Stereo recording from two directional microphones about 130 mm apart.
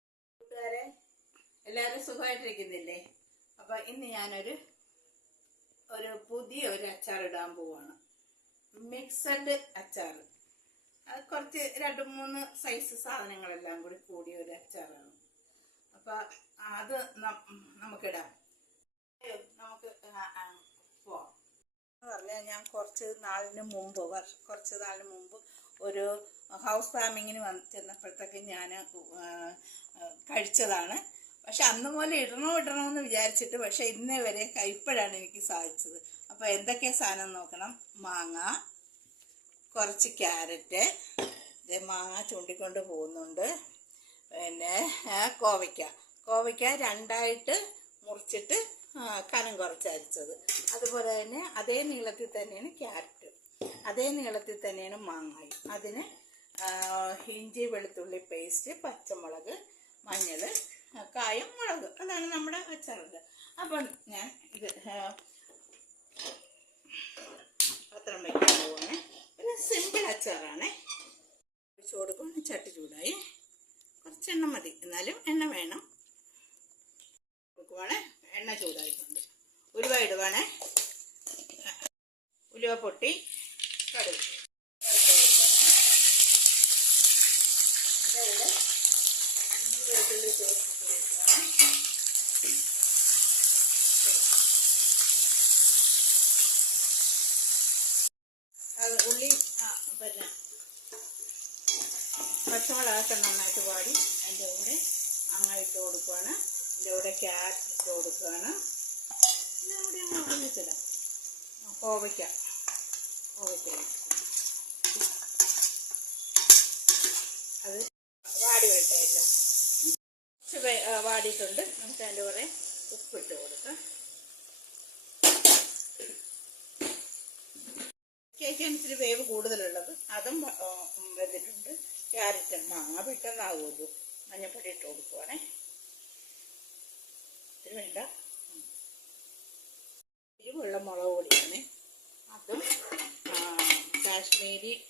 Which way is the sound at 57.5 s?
15° left (ahead or behind).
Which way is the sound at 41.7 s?
50° left (ahead or behind).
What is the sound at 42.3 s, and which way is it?
A woman's voice, 30° left (ahead or behind).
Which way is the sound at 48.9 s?
40° left (ahead or behind).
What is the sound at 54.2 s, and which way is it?
Speech, 20° left (ahead or behind).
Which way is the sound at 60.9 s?
5° left (ahead or behind).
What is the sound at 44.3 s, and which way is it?
Speech, 25° left (ahead or behind).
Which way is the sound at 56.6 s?
25° left (ahead or behind).